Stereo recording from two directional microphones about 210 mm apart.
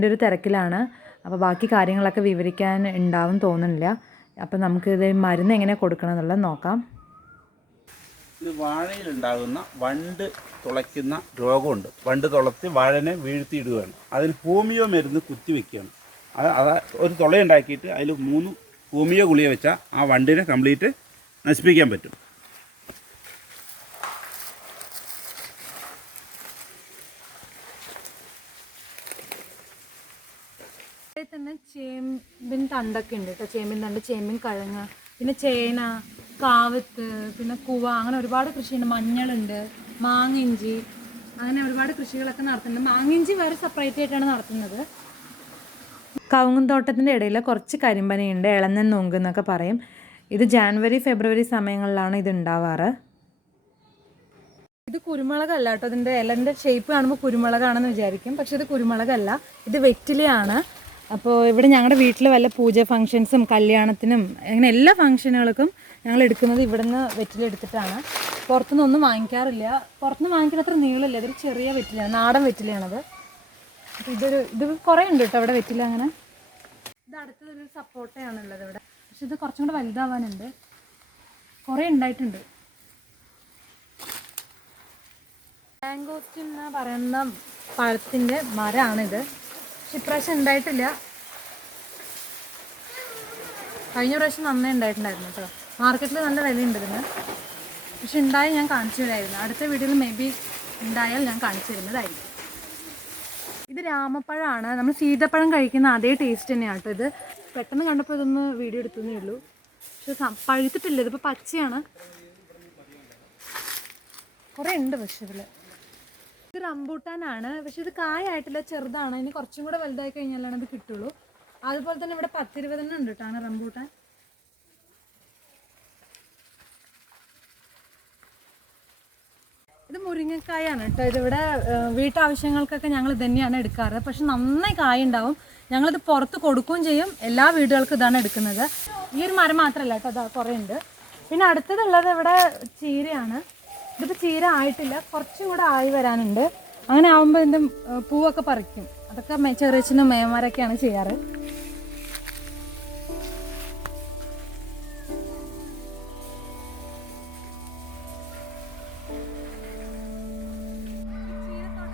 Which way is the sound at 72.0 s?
15° right (ahead or behind).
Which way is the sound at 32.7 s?
5° left (ahead or behind).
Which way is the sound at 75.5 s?
20° right (ahead or behind).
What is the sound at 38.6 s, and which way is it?
Speech, 20° left (ahead or behind).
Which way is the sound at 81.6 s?
15° right (ahead or behind).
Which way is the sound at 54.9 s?
20° right (ahead or behind).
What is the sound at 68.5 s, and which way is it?
Speech, 20° right (ahead or behind).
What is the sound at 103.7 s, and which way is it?
Speech, 10° left (ahead or behind).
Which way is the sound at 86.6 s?
5° right (ahead or behind).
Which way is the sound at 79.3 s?
10° right (ahead or behind).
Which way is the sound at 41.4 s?
55° left (ahead or behind).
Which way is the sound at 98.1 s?
Centre (ahead or behind).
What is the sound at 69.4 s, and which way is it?
Speech, 25° right (ahead or behind).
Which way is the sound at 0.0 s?
10° left (ahead or behind).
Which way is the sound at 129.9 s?
Centre (ahead or behind).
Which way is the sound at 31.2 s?
5° right (ahead or behind).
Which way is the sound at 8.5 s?
10° left (ahead or behind).